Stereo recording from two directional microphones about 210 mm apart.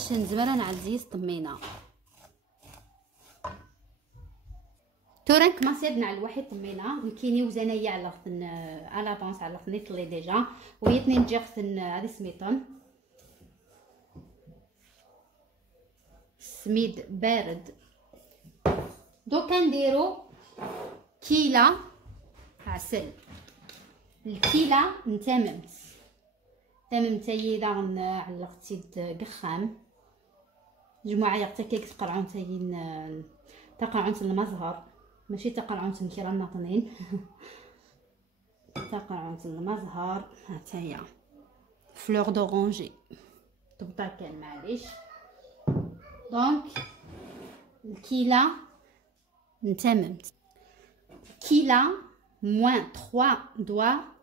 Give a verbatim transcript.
شنزبره نعزيز طمينا تورنك ما سيدنا على الواحد طمينا نكيني وزنايا على خطن على بونس على خطن يطلي ديجا ويتني نجي خطن هذه سميطن سميد بارد دوكا نديرو كيله عسل الكيله نتممت تممت تايدا علقتي قخام جماعه حتى كي تقرعون تاين تقرعون المزهر ماشي تقرعون كيران ناطنين تقرعون المزهر حتى هي فلور دورانجي طبطا كان معليش دونك الكيله نتممت كيله موان ثلاثة دوا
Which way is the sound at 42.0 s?
45° right (ahead or behind).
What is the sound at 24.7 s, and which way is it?
Speech, 30° right (ahead or behind).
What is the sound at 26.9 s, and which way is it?
Speech, 30° right (ahead or behind).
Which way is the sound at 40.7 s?
45° right (ahead or behind).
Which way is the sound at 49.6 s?
45° right (ahead or behind).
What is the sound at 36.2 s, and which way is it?
Speech, 30° right (ahead or behind).